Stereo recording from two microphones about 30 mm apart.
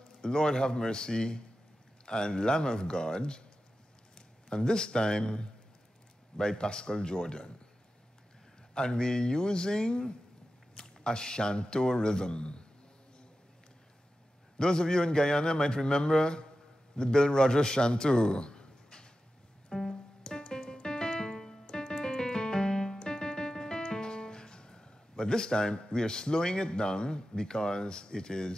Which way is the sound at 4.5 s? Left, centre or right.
Left.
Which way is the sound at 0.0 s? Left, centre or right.
Left.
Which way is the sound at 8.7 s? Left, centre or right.
Left.